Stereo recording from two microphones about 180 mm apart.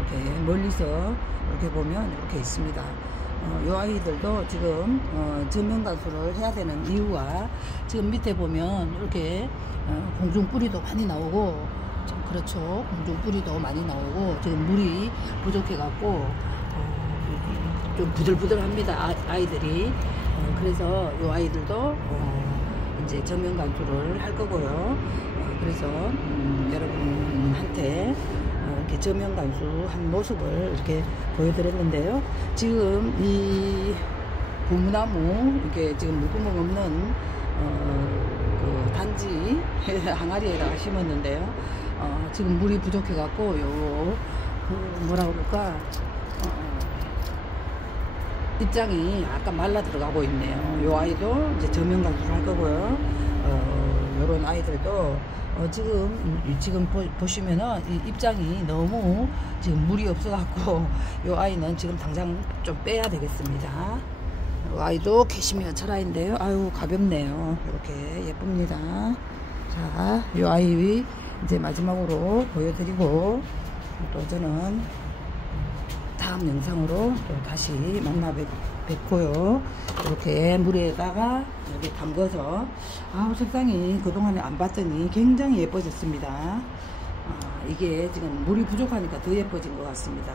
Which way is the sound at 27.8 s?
5° right (ahead or behind).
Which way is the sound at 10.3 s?
15° left (ahead or behind).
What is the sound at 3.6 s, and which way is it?
Speech, 10° right (ahead or behind).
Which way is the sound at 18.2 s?
Centre (ahead or behind).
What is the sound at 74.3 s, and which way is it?
Speech, 5° left (ahead or behind).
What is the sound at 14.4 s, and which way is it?
Speech, 35° left (ahead or behind).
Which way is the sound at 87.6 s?
10° right (ahead or behind).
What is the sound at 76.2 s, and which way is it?
A woman's voice, 10° left (ahead or behind).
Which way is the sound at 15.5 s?
10° left (ahead or behind).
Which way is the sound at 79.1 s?
10° left (ahead or behind).